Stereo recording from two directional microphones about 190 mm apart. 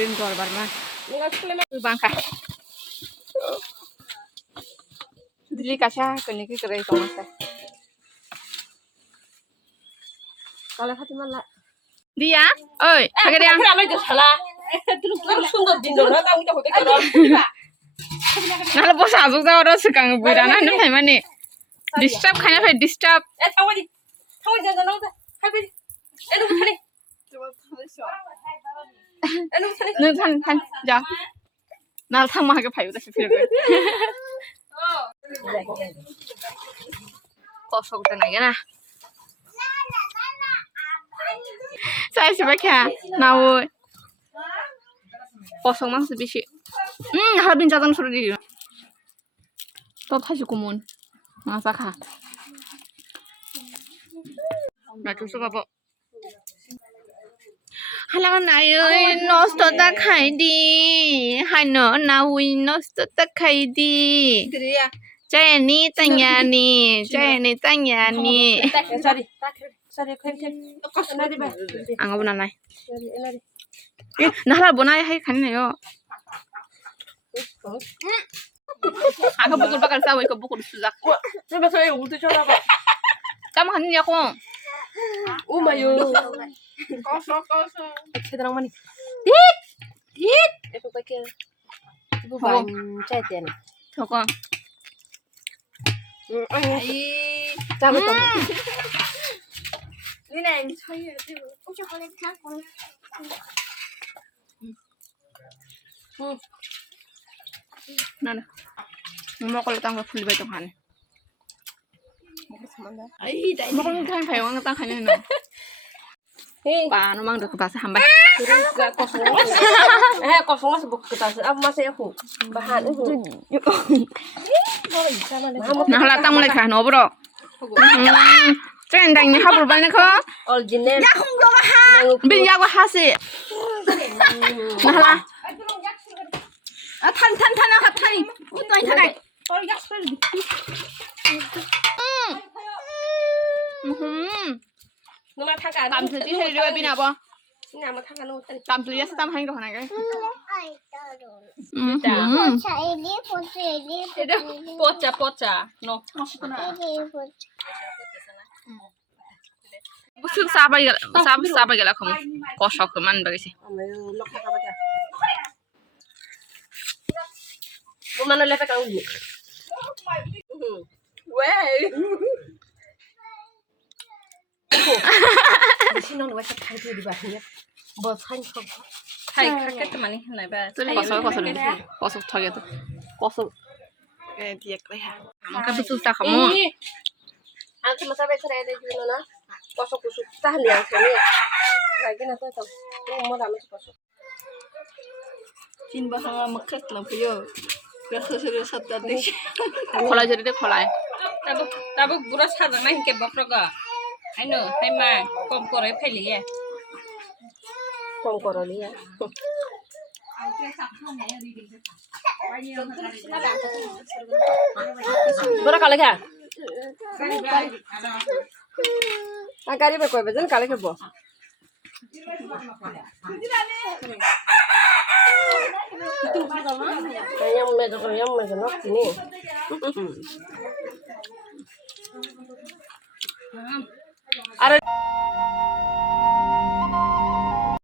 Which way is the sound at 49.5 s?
40° left (ahead or behind).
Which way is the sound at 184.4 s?
35° left (ahead or behind).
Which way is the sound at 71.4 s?
35° left (ahead or behind).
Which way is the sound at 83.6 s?
Centre (ahead or behind).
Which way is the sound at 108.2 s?
5° right (ahead or behind).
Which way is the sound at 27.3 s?
20° left (ahead or behind).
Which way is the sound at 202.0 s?
60° left (ahead or behind).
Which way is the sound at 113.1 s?
40° left (ahead or behind).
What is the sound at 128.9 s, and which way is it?
A woman's voice, 15° left (ahead or behind).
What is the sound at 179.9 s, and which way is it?
Speech, 55° left (ahead or behind).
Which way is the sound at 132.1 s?
10° left (ahead or behind).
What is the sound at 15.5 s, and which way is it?
A woman's voice, 25° left (ahead or behind).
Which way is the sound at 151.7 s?
10° left (ahead or behind).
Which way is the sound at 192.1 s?
15° right (ahead or behind).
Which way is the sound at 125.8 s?
10° left (ahead or behind).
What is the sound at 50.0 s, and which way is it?
Speech, 25° right (ahead or behind).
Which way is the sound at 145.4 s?
55° left (ahead or behind).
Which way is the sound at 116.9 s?
15° right (ahead or behind).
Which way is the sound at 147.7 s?
50° left (ahead or behind).